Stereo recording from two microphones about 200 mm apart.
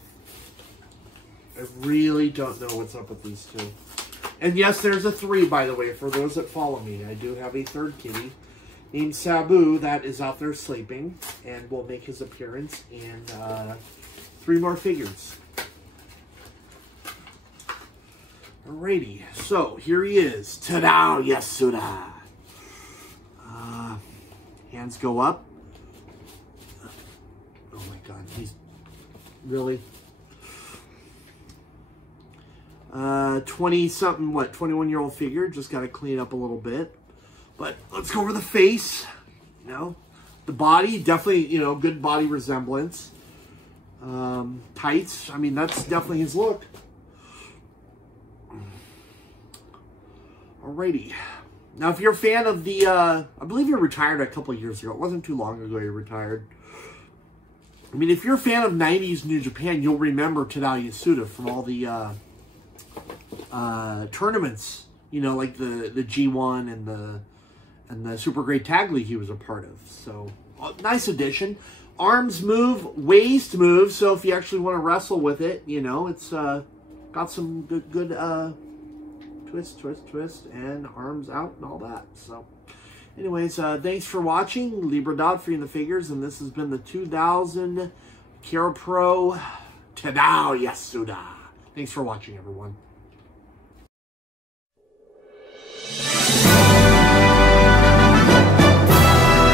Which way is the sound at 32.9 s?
15° left (ahead or behind).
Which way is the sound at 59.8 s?
10° left (ahead or behind).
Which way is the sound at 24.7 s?
10° left (ahead or behind).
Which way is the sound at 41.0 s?
15° left (ahead or behind).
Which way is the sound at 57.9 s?
5° left (ahead or behind).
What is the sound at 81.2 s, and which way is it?
Speech, 15° left (ahead or behind).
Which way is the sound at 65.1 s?
10° left (ahead or behind).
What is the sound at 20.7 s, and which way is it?
Speech, 15° left (ahead or behind).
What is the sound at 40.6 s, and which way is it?
Speech, centre (ahead or behind).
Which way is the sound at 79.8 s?
10° left (ahead or behind).